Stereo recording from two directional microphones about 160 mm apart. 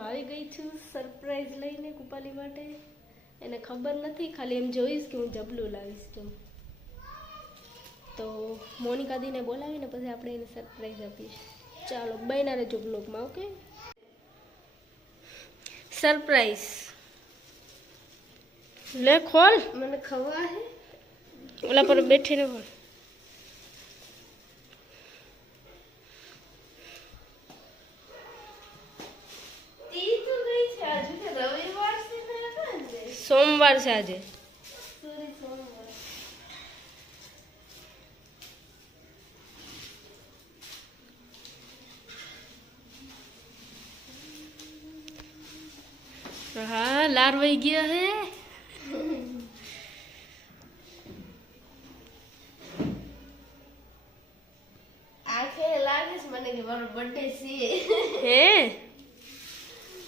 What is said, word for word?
આવી ગઈ છું સરપ્રાઈઝ લઈને કૃપાલી માટે. એને ખબર નથી, ખાલી એમ જોઈશ કે હું જબલું લાવીશ. જો તો મોનિકા દીને બોલાવીને પછી આપણે એને સરપ્રાઈઝ આપીશ. ચાલો બન્યા રહેજો બ્લોગમાં. ઓકે, સરપ્રાઈઝ લે ખોલ. મને ખબર હે ઓલા પર બેઠીને ખોલ. સોમવાર છે આજે. હા લાર વહી ગયા હે. આખે લાગે છે મને કે મારો બર્થડે છે. હે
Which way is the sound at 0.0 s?
5° left (ahead or behind).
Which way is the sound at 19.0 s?
20° left (ahead or behind).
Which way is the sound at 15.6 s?
Centre (ahead or behind).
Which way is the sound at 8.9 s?
Centre (ahead or behind).